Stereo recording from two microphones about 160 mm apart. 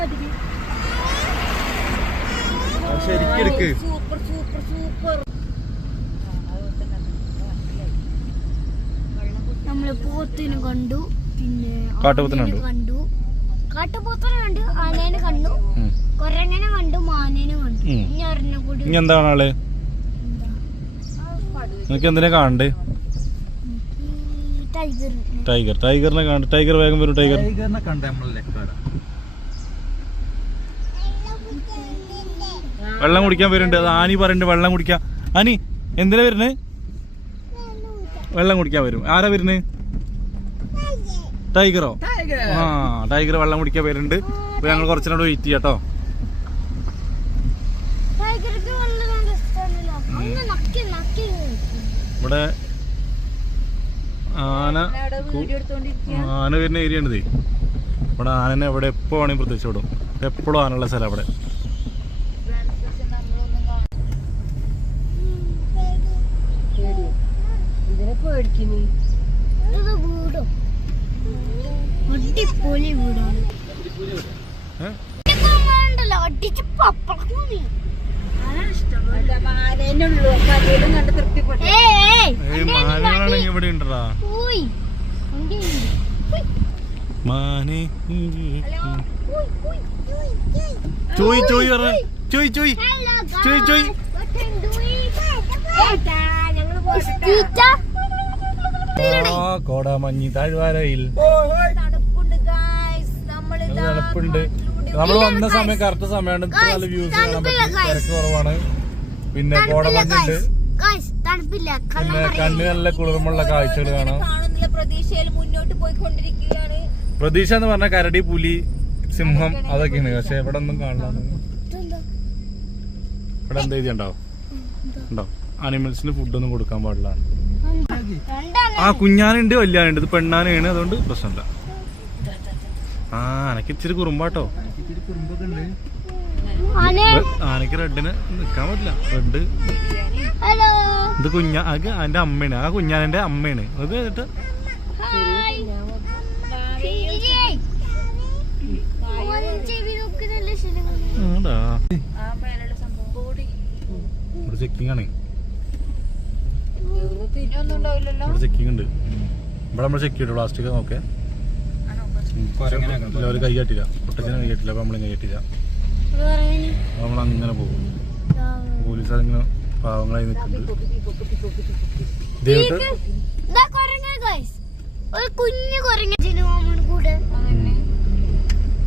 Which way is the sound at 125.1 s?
15° right (ahead or behind).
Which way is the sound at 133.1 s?
10° right (ahead or behind).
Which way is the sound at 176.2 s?
20° right (ahead or behind).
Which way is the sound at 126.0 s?
30° right (ahead or behind).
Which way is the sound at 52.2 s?
10° right (ahead or behind).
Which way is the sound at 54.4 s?
Centre (ahead or behind).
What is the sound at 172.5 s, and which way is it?
Speech, 10° left (ahead or behind).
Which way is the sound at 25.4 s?
40° right (ahead or behind).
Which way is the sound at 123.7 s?
20° right (ahead or behind).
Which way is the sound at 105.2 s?
10° right (ahead or behind).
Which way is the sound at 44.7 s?
20° right (ahead or behind).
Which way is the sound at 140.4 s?
35° left (ahead or behind).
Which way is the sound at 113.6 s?
30° left (ahead or behind).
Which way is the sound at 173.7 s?
40° right (ahead or behind).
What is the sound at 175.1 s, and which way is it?
A woman's voice, 30° right (ahead or behind).